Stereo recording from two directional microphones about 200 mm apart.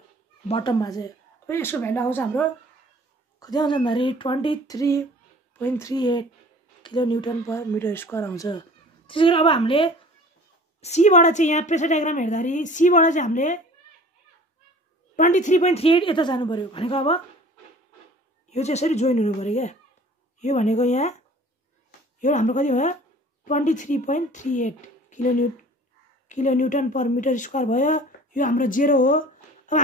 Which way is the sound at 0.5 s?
25° left (ahead or behind).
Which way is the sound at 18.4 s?
35° left (ahead or behind).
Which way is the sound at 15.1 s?
40° left (ahead or behind).